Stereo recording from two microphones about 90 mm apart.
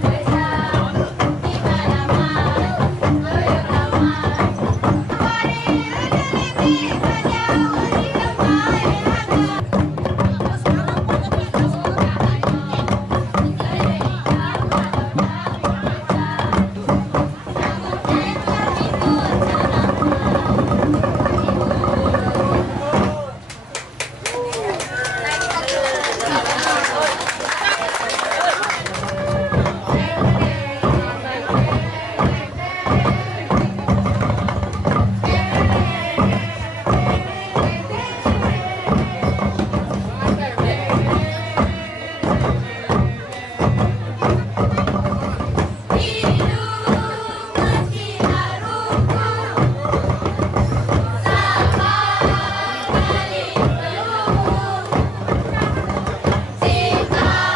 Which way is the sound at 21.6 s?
35° right (ahead or behind).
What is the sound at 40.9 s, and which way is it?
Music, 30° right (ahead or behind).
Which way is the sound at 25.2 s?
5° right (ahead or behind).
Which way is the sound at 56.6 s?
50° right (ahead or behind).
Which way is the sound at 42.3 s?
45° right (ahead or behind).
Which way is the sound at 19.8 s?
35° right (ahead or behind).